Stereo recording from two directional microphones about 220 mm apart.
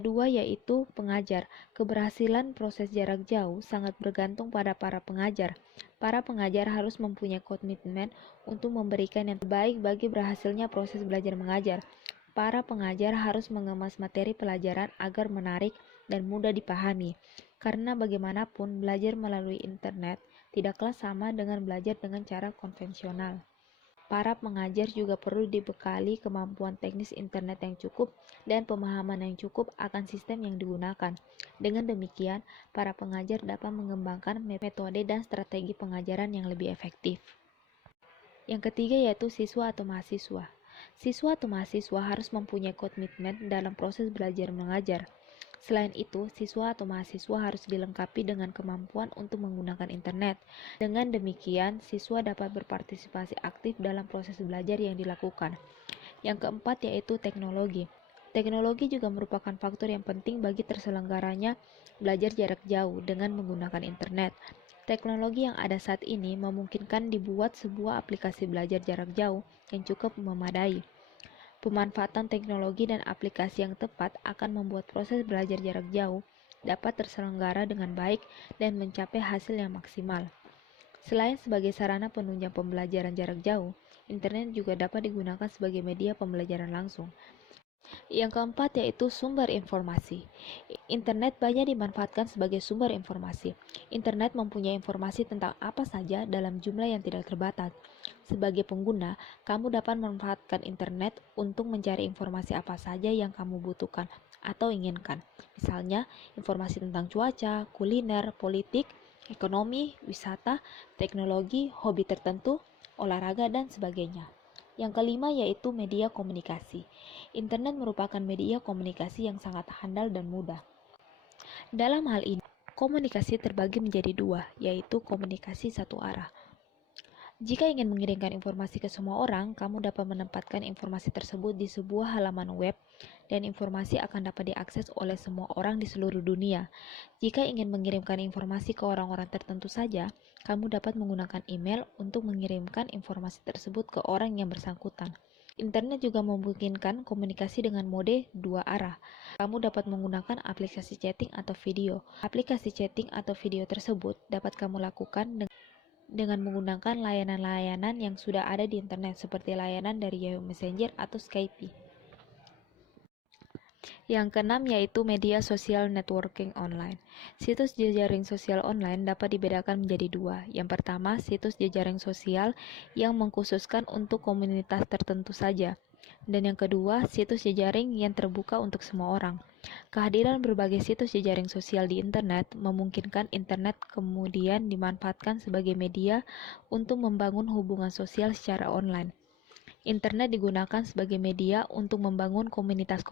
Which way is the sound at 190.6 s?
50° left (ahead or behind).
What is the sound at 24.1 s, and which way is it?
Speech, 50° left (ahead or behind).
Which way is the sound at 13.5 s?
35° left (ahead or behind).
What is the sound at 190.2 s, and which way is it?
Speech, 35° left (ahead or behind).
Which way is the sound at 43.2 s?
45° left (ahead or behind).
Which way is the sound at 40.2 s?
35° left (ahead or behind).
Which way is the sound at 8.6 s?
30° left (ahead or behind).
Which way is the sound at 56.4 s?
40° left (ahead or behind).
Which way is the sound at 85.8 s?
50° left (ahead or behind).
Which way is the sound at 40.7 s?
45° left (ahead or behind).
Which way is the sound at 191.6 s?
30° left (ahead or behind).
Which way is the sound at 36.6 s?
35° left (ahead or behind).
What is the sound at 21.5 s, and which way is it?
Speech, 45° left (ahead or behind).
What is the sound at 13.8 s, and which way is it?
A woman's voice, 50° left (ahead or behind).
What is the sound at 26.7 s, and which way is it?
Speech, 50° left (ahead or behind).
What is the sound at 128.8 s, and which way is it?
Speech, 30° left (ahead or behind).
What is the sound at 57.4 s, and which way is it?
Speech, 35° left (ahead or behind).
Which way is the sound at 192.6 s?
55° left (ahead or behind).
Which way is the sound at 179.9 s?
50° left (ahead or behind).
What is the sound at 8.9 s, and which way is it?
A woman's voice, 50° left (ahead or behind).